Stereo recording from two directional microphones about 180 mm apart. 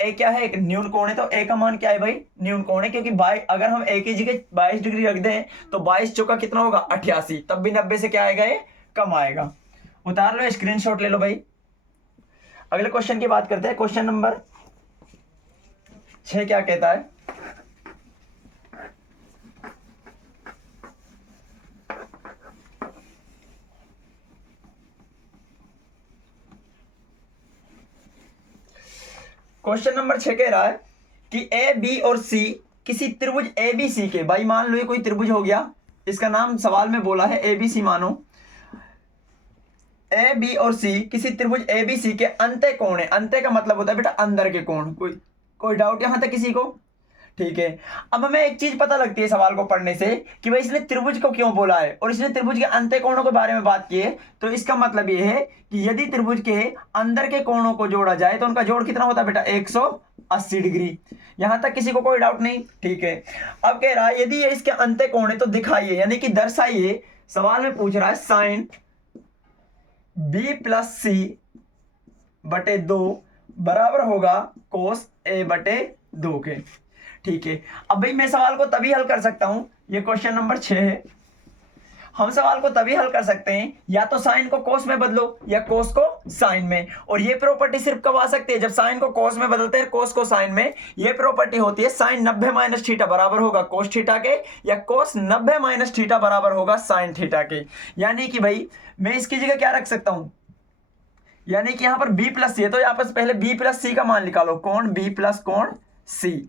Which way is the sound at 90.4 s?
25° right (ahead or behind).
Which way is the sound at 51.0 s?
25° right (ahead or behind).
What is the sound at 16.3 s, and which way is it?
Speech, 25° right (ahead or behind).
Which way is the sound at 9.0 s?
40° right (ahead or behind).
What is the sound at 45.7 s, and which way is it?
Speech, 20° right (ahead or behind).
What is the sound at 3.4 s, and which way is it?
Speech, 45° right (ahead or behind).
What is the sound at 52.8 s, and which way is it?
Speech, 30° right (ahead or behind).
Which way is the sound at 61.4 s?
15° right (ahead or behind).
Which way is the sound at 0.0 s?
45° right (ahead or behind).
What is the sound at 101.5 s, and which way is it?
Speech, 25° right (ahead or behind).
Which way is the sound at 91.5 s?
35° right (ahead or behind).